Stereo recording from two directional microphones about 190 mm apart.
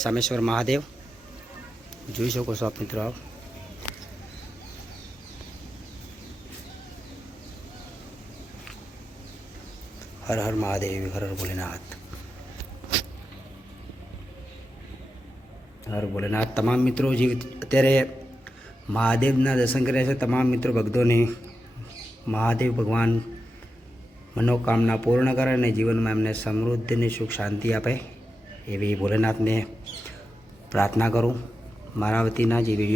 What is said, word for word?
સામેશ્વર મહાદેવ જોઈ શકો છો આપ મિત્રો. આપ હર હર મહાદેવ, હર હર ભોલેનાથ, હર ભોલેનાથ. તમામ મિત્રો જે અત્યારે મહાદેવના દર્શન કર્યા છે તમામ મિત્રો ભક્તોને મહાદેવ ભગવાન મનોકામના પૂર્ણ કરે અને જીવનમાં એમને સમૃદ્ધિની સુખ શાંતિ આપે એવી ભોલેનાથને પ્રાર્થના કરું મારા વતીના. જે વિડીયો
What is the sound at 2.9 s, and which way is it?
Speech, centre (ahead or behind).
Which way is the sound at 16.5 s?
5° left (ahead or behind).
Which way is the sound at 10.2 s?
15° left (ahead or behind).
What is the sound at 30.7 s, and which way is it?
A man's voice, 10° left (ahead or behind).